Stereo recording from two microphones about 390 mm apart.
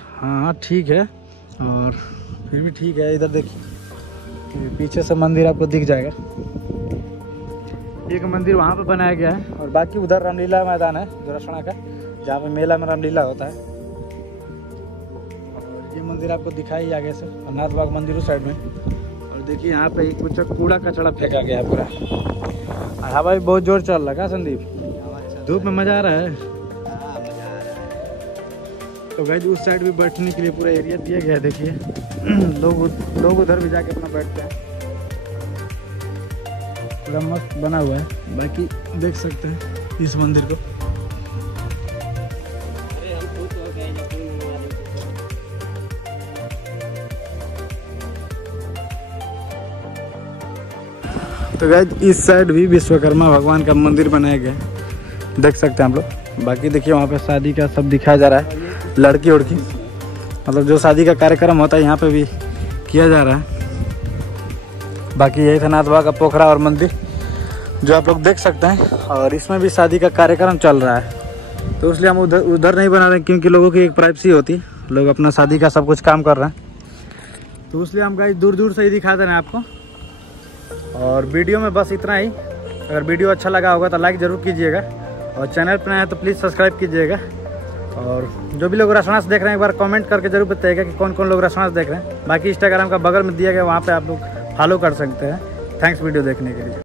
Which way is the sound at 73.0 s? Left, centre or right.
Left.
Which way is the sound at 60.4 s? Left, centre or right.
Centre.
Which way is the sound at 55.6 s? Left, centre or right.
Centre.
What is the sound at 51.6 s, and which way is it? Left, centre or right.
Speech, centre.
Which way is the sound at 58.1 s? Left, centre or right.
Centre.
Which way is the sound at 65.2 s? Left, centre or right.
Centre.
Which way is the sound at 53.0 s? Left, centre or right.
Left.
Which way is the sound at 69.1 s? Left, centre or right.
Centre.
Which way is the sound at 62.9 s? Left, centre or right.
Left.